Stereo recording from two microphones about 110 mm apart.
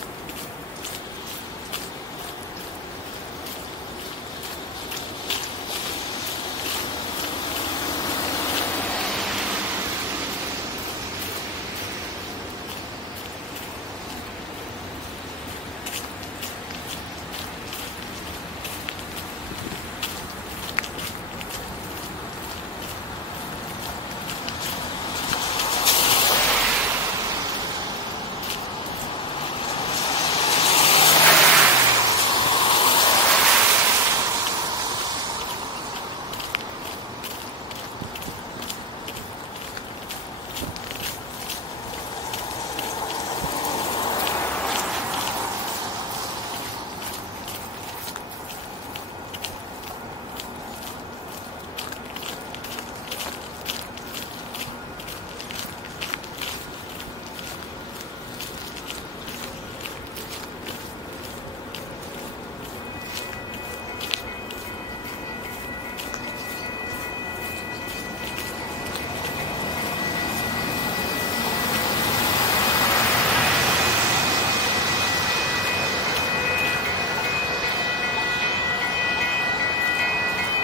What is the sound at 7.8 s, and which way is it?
Pink noise, 30° left (ahead or behind).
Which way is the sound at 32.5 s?
60° left (ahead or behind).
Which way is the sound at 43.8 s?
60° left (ahead or behind).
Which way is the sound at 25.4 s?
65° left (ahead or behind).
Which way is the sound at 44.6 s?
Centre (ahead or behind).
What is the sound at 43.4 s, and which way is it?
Rain, 70° left (ahead or behind).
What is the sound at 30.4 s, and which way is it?
Vehicle, 70° left (ahead or behind).